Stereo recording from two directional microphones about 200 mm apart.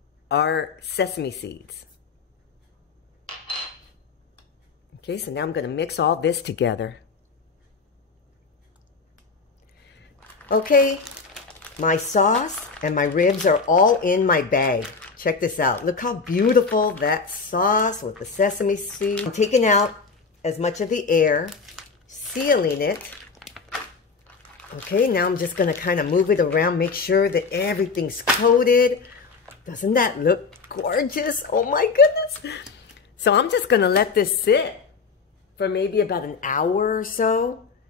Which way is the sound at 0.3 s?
60° left (ahead or behind).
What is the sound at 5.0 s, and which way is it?
Speech, 55° left (ahead or behind).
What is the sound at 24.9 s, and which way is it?
A woman's voice, 50° left (ahead or behind).